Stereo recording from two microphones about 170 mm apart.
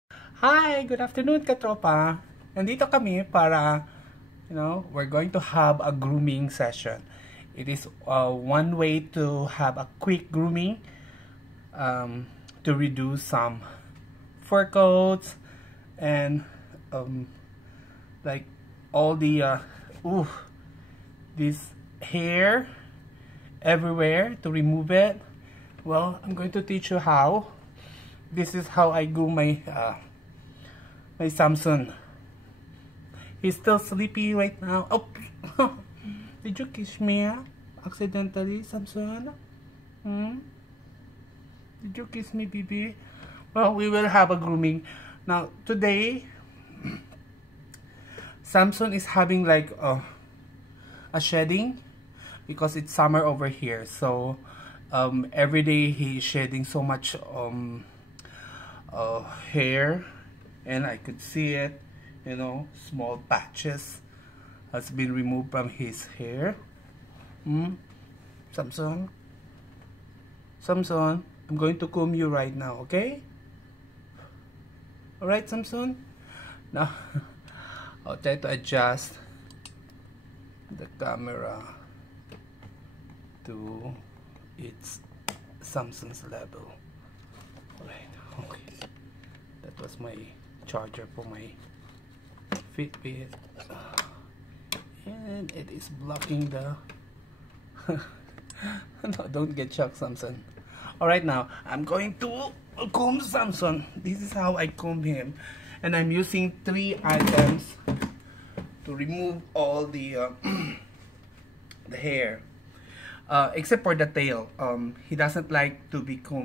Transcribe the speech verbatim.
Hi, good afternoon katropa. Nandito kami para, you know, we're going to have a grooming session. It is uh, one way to have a quick grooming um, to reduce some fur coats and um, like all the uh, ooh, this hair everywhere, to remove it. Well, I'm going to teach you how. This is how I groom my uh, my Samson. He's still sleepy right now. Oh, did you kiss me accidentally, Samson? Hmm? Did you kiss me, baby? Well, we will have a grooming. Now, today, Samson is having like uh, a shedding because it's summer over here. So, um, every day he's shedding so much um, uh, hair. And I could see it, you know, small patches has been removed from his hair. Hmm? Samson? Samson, I'm going to comb you right now, okay? Alright, Samson? Now, I'll try to adjust the camera to its Samson's level. Alright, okay. That was my charger for my Fitbit, and it is blocking the no, don't get shocked, Samson. Alright, now I'm going to comb Samson. This is how I comb him, and I'm using three items to remove all the uh, the hair, uh, except for the tail. Um, he doesn't like to be combed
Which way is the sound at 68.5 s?
15° left (ahead or behind).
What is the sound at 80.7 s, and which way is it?
Speech, 25° left (ahead or behind).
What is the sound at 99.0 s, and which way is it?
Speech, 20° left (ahead or behind).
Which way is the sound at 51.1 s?
20° left (ahead or behind).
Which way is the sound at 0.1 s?
5° left (ahead or behind).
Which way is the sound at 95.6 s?
10° left (ahead or behind).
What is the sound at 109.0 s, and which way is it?
Speech, 5° left (ahead or behind).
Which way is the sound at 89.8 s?
10° left (ahead or behind).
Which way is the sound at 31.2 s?
10° left (ahead or behind).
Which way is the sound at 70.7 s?
15° left (ahead or behind).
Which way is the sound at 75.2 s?
15° left (ahead or behind).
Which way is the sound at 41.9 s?
15° left (ahead or behind).